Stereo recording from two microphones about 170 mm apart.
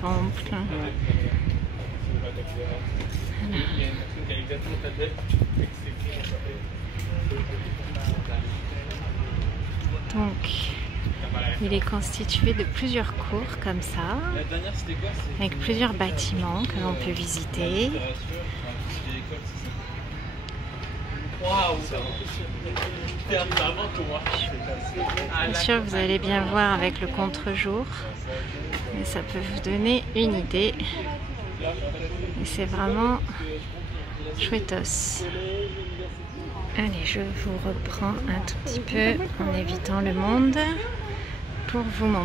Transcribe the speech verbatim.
Oh putain. Donc, il est constitué de plusieurs cours comme ça, avec plusieurs bâtiments que l'on peut visiter. Bien sûr, vous allez bien voir avec le contre-jour, mais ça peut vous donner une idée. Et c'est vraiment chouettos. Allez, je vous reprends un tout petit peu en évitant le monde pour vous montrer.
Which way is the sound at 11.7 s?
Centre (ahead or behind).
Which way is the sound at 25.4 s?
Centre (ahead or behind).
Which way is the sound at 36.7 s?
5° right (ahead or behind).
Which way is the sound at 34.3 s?
Centre (ahead or behind).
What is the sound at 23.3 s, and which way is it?
Speech, 25° left (ahead or behind).